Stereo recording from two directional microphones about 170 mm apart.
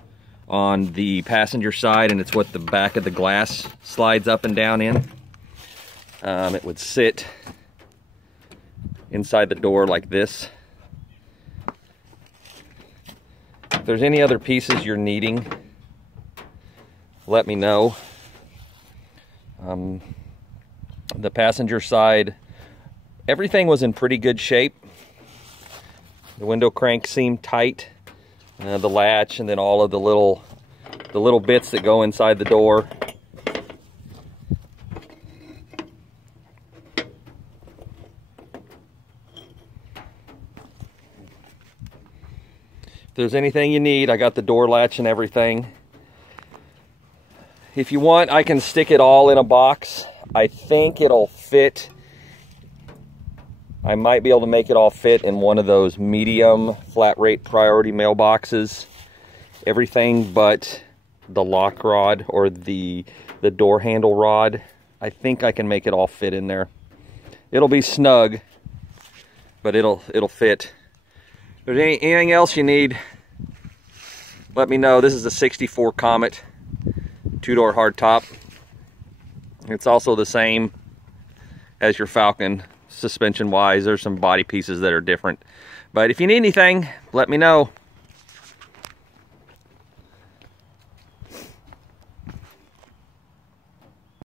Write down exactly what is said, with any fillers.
on the passenger side, and it's what the back of the glass slides up and down in. Um, it would sit inside the door like this. If there's any other pieces you're needing, let me know. Um, the passenger side, everything was in pretty good shape. The window crank seemed tight, uh, the latch, and then all of the little, the little bits that go inside the door. If there's anything you need, I got the door latch and everything. If you want, I can stick it all in a box. I think it'll fit. I might be able to make it all fit in one of those medium flat rate priority mailboxes. Everything but the lock rod or the, the door handle rod. I think I can make it all fit in there. It'll be snug, but it'll, it'll fit. If there's any, anything else you need, let me know. This is the sixty-four Comet two-door hardtop. It's also the same as your Falcon suspension-wise. There's some body pieces that are different. But if you need anything, let me know.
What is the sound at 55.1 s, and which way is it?
Speech, 30° left (ahead or behind).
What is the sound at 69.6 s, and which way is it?
Speech, centre (ahead or behind).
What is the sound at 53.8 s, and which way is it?
Speech, 20° left (ahead or behind).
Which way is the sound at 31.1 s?
5° right (ahead or behind).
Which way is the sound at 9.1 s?
5° left (ahead or behind).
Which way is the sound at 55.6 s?
10° left (ahead or behind).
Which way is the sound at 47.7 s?
5° right (ahead or behind).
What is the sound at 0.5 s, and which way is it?
Speech, 5° left (ahead or behind).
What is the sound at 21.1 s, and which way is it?
Speech, 5° right (ahead or behind).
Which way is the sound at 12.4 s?
45° right (ahead or behind).